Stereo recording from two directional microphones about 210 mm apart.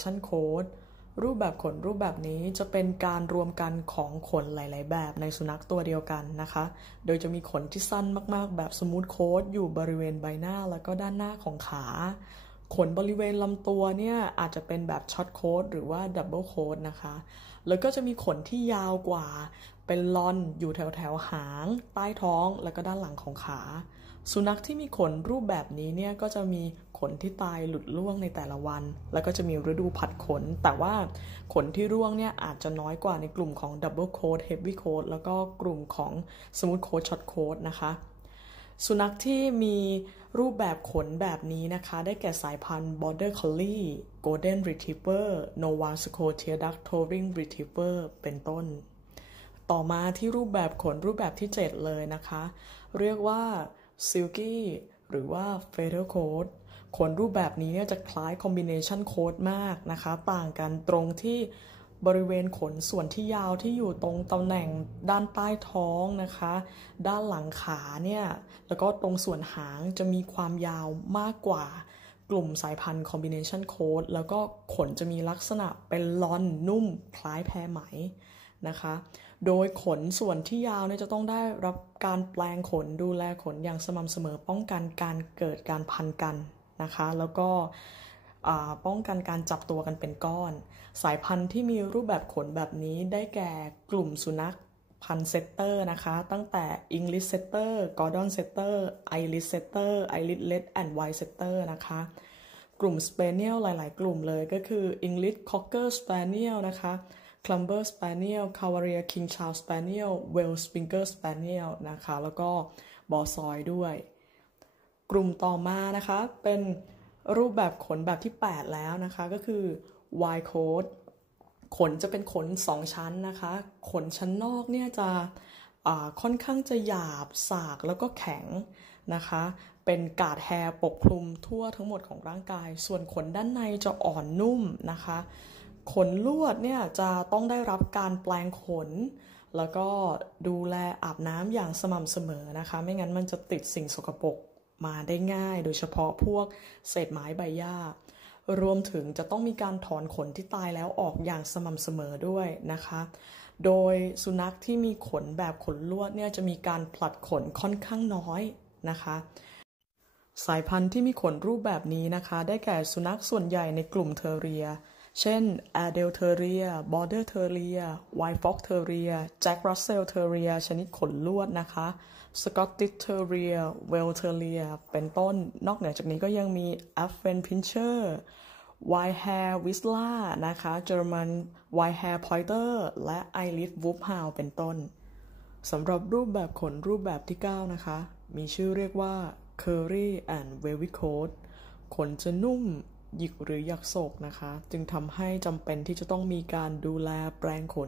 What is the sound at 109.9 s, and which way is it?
Speech, 25° right (ahead or behind).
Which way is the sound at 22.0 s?
20° right (ahead or behind).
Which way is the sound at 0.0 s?
15° right (ahead or behind).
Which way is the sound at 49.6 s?
25° right (ahead or behind).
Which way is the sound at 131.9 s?
20° right (ahead or behind).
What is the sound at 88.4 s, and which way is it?
A woman's voice, 15° right (ahead or behind).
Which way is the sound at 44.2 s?
25° right (ahead or behind).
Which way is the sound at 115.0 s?
20° right (ahead or behind).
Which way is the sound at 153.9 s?
20° right (ahead or behind).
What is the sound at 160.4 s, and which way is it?
Speech, 15° right (ahead or behind).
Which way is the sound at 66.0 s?
25° right (ahead or behind).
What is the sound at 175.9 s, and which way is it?
A woman's voice, 15° right (ahead or behind).